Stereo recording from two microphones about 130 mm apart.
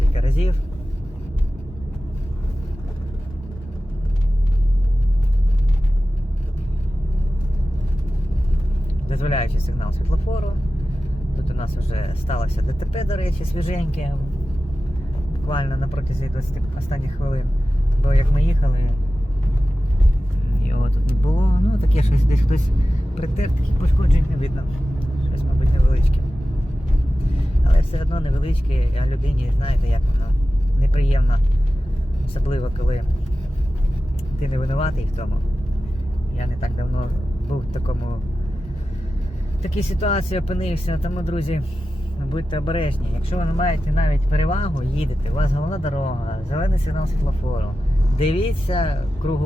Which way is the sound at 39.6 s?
55° left (ahead or behind).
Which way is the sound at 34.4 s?
50° left (ahead or behind).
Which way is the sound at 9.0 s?
50° left (ahead or behind).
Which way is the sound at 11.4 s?
50° left (ahead or behind).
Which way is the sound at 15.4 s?
40° left (ahead or behind).